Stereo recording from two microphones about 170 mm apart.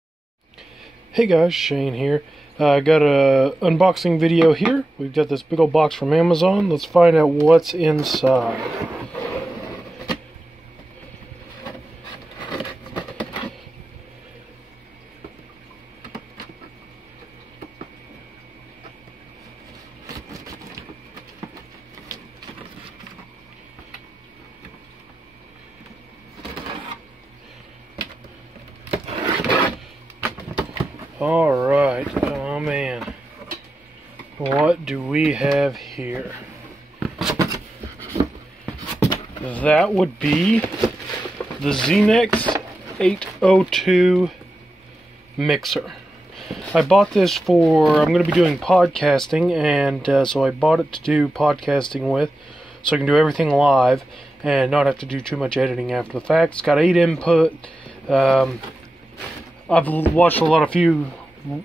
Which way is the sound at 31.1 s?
10° right (ahead or behind).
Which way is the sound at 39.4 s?
10° left (ahead or behind).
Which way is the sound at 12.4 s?
25° left (ahead or behind).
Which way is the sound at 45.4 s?
Centre (ahead or behind).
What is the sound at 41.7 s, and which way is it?
Speech, 5° left (ahead or behind).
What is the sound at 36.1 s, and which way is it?
Speech, 10° right (ahead or behind).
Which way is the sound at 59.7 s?
10° left (ahead or behind).